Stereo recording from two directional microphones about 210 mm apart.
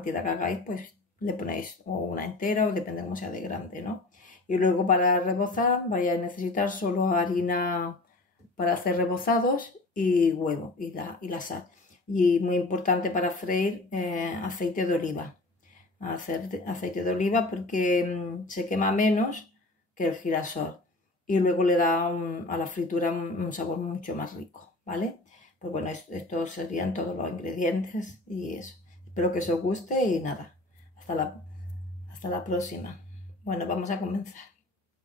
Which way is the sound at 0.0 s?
40° left (ahead or behind).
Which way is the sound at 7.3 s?
40° left (ahead or behind).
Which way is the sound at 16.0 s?
40° left (ahead or behind).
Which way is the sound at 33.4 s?
35° left (ahead or behind).